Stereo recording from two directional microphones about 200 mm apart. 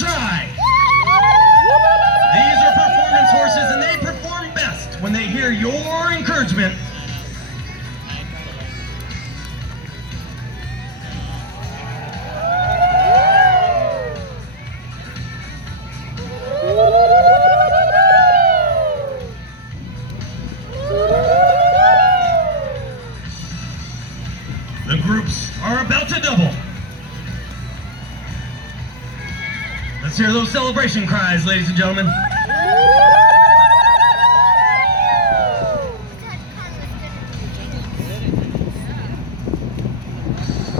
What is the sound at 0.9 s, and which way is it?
Music, 55° right (ahead or behind).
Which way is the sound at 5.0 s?
10° right (ahead or behind).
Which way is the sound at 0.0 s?
10° right (ahead or behind).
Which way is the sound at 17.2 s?
55° right (ahead or behind).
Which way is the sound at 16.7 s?
30° right (ahead or behind).